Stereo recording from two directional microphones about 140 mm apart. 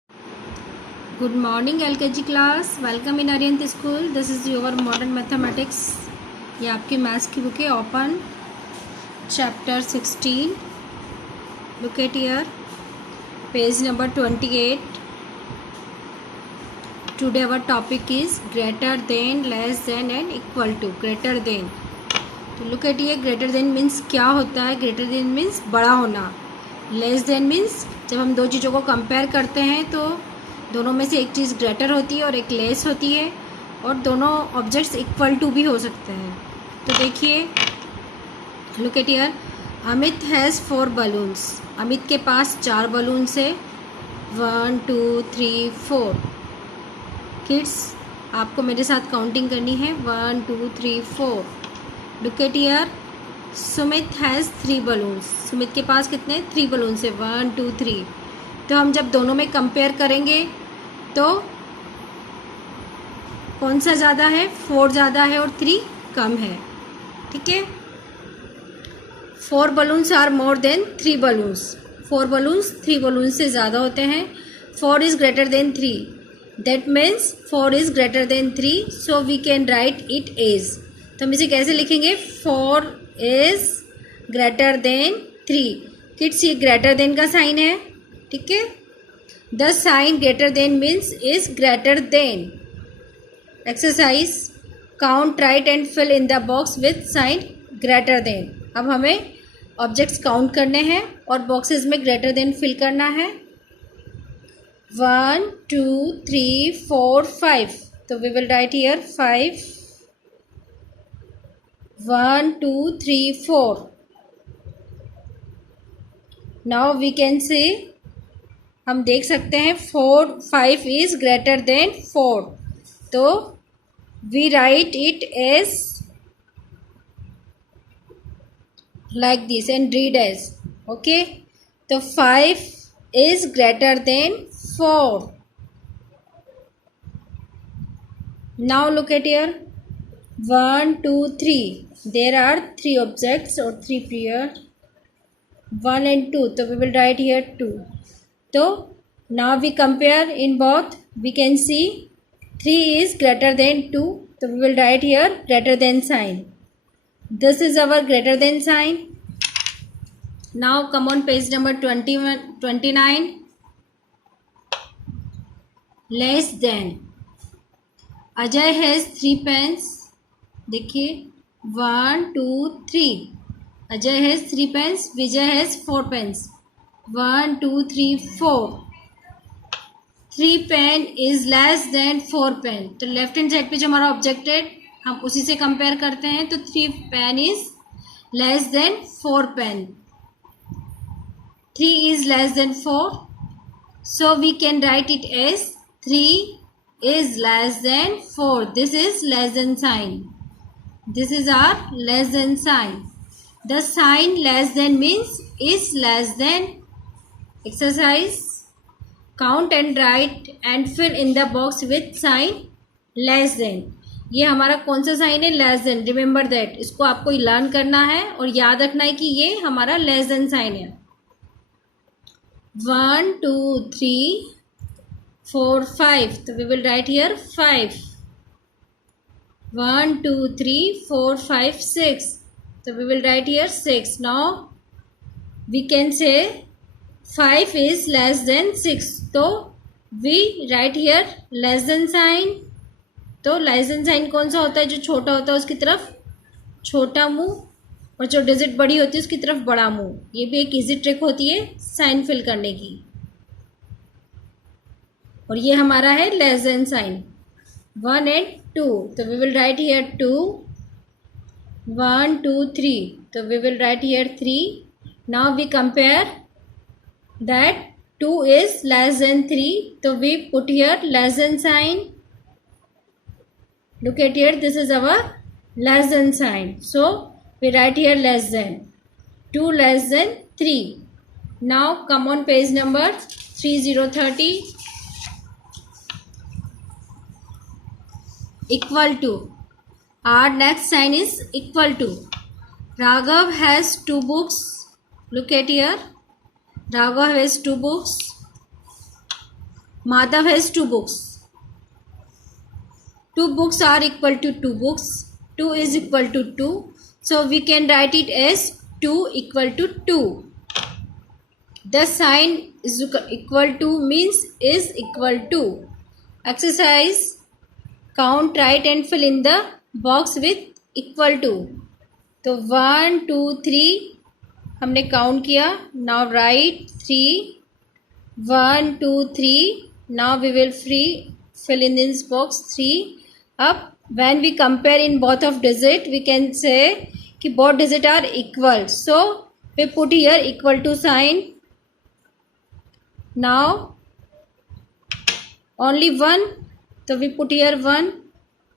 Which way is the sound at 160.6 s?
15° left (ahead or behind).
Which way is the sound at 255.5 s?
25° left (ahead or behind).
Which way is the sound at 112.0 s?
15° left (ahead or behind).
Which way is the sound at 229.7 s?
30° left (ahead or behind).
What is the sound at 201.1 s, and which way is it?
A woman's voice, 20° left (ahead or behind).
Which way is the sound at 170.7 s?
20° left (ahead or behind).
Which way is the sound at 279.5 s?
30° left (ahead or behind).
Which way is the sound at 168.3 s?
20° left (ahead or behind).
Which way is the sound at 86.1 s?
5° left (ahead or behind).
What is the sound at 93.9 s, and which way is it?
A woman's voice, 5° left (ahead or behind).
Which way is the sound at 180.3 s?
20° left (ahead or behind).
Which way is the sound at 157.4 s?
15° left (ahead or behind).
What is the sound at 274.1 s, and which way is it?
A woman's voice, 25° left (ahead or behind).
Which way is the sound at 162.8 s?
25° left (ahead or behind).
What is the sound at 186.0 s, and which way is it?
A woman's voice, 25° left (ahead or behind).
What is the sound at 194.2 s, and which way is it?
A woman's voice, 25° left (ahead or behind).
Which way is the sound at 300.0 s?
15° left (ahead or behind).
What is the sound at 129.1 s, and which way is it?
A woman's voice, 5° left (ahead or behind).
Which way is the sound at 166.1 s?
20° left (ahead or behind).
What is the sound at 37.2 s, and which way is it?
A woman's voice, 20° left (ahead or behind).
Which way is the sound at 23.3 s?
20° left (ahead or behind).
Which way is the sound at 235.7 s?
25° left (ahead or behind).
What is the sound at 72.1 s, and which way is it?
A woman's voice, 10° left (ahead or behind).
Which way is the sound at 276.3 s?
35° left (ahead or behind).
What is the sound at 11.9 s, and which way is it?
Speech, 15° left (ahead or behind).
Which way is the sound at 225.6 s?
30° left (ahead or behind).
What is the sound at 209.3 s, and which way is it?
A woman's voice, 25° left (ahead or behind).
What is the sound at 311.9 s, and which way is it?
A woman's voice, 15° left (ahead or behind).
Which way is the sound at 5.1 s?
20° left (ahead or behind).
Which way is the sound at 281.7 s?
30° left (ahead or behind).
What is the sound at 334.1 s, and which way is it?
A woman's voice, 15° left (ahead or behind).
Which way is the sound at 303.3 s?
15° left (ahead or behind).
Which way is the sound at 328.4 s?
15° left (ahead or behind).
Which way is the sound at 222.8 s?
30° left (ahead or behind).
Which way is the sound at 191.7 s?
25° left (ahead or behind).